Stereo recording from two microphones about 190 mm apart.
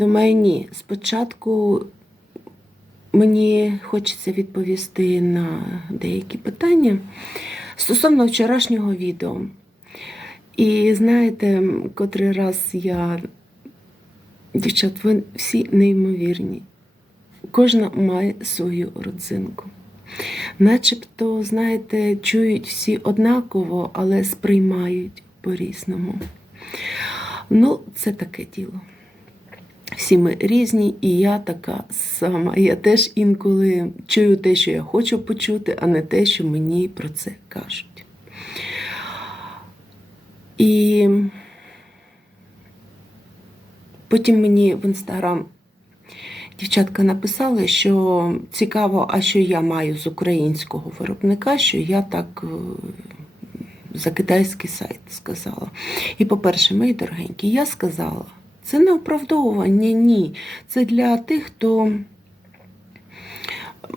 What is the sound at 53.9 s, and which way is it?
Speech, centre (ahead or behind).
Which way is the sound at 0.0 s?
5° right (ahead or behind).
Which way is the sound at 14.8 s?
Centre (ahead or behind).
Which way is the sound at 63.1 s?
Centre (ahead or behind).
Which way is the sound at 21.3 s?
Centre (ahead or behind).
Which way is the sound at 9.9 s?
Centre (ahead or behind).